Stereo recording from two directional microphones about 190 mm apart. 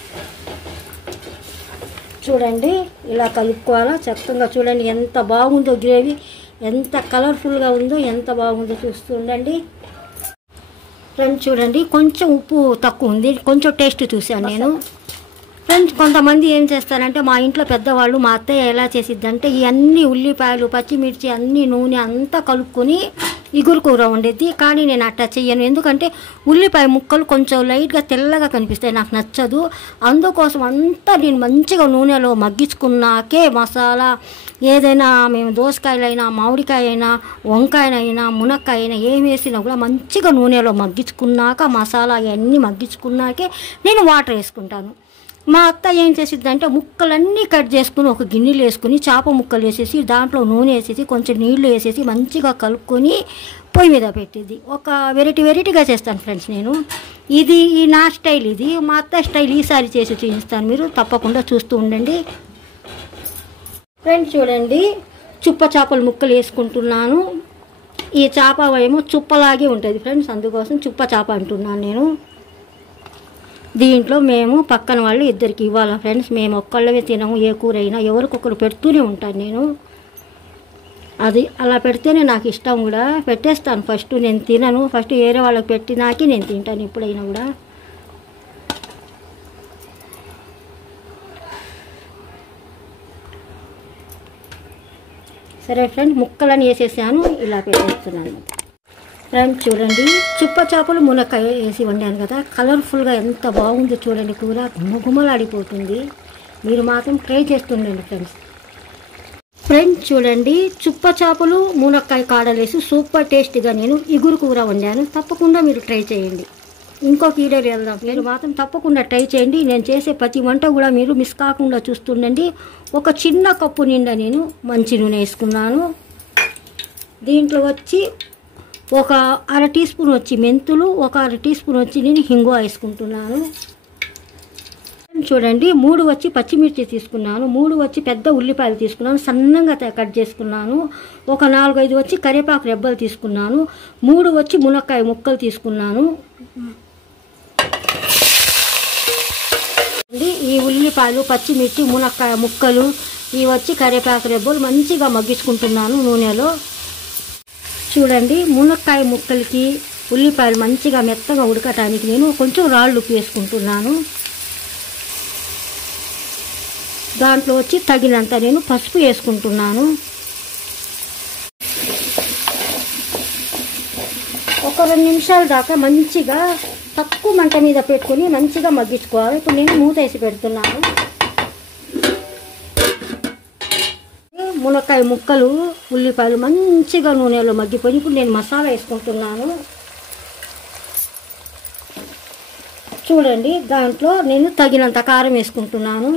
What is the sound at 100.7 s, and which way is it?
Speech, 35° left (ahead or behind).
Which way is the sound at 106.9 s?
40° left (ahead or behind).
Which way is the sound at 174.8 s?
20° left (ahead or behind).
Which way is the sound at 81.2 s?
40° left (ahead or behind).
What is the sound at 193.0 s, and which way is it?
Stir, 35° left (ahead or behind).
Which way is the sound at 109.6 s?
55° left (ahead or behind).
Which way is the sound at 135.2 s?
35° left (ahead or behind).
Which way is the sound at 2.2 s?
25° left (ahead or behind).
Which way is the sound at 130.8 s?
45° left (ahead or behind).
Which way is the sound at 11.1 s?
35° left (ahead or behind).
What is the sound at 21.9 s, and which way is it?
A woman's voice, 35° left (ahead or behind).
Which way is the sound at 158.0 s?
30° left (ahead or behind).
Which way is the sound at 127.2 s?
35° left (ahead or behind).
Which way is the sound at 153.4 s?
30° left (ahead or behind).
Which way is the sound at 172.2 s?
10° right (ahead or behind).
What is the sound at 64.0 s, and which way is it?
Speech, 35° left (ahead or behind).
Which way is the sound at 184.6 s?
20° left (ahead or behind).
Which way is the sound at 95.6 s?
30° left (ahead or behind).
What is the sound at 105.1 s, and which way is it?
Speech, 40° left (ahead or behind).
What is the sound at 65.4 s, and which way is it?
A woman's voice, 25° left (ahead or behind).